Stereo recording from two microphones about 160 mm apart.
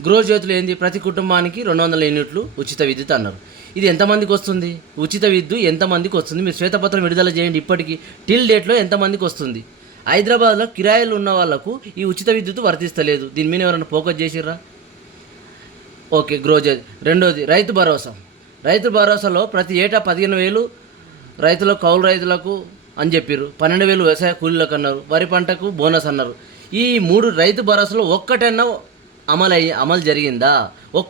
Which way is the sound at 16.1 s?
70° right (ahead or behind).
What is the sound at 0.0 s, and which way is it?
A man's voice, 70° right (ahead or behind).